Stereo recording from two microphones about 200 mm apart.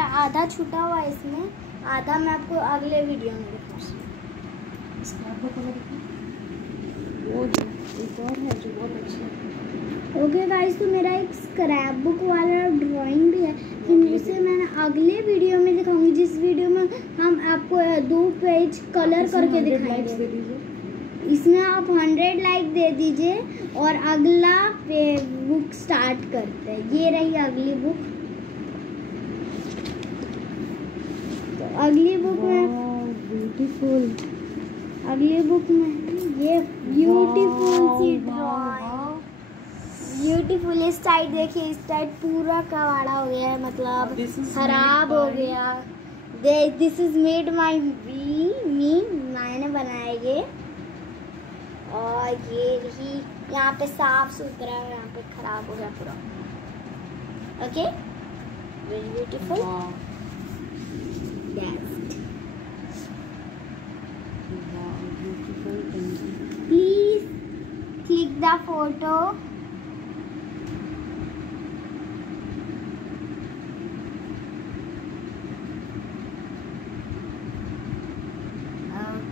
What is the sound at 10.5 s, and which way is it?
A child's voice, 50° right (ahead or behind).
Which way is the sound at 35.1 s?
45° right (ahead or behind).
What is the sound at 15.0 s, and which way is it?
A child's voice, 15° right (ahead or behind).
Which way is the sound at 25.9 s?
50° right (ahead or behind).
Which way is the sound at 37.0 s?
40° right (ahead or behind).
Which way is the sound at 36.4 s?
15° right (ahead or behind).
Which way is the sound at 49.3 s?
45° right (ahead or behind).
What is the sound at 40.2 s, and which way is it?
A child's voice, 15° right (ahead or behind).